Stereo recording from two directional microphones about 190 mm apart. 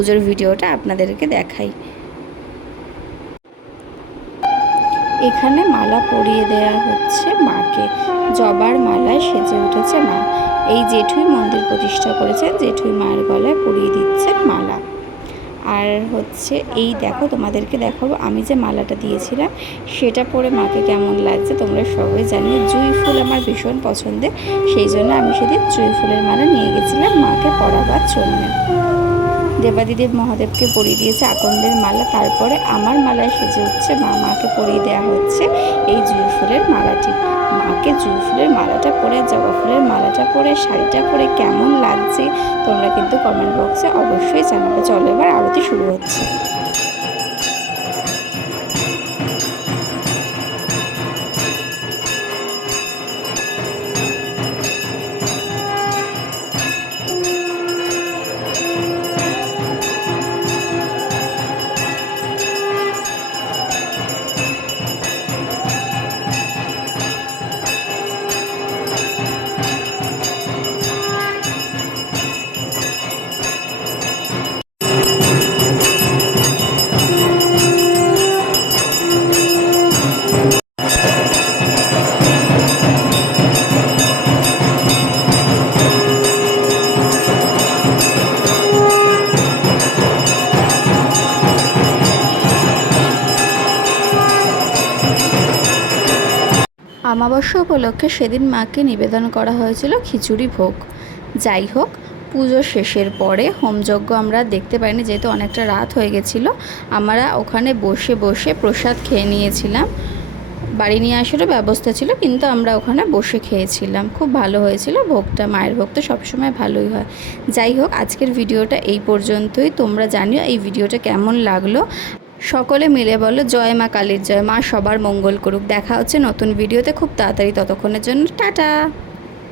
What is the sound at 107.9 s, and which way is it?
A woman's voice, 45° right (ahead or behind).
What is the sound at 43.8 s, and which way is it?
Speech, 35° right (ahead or behind).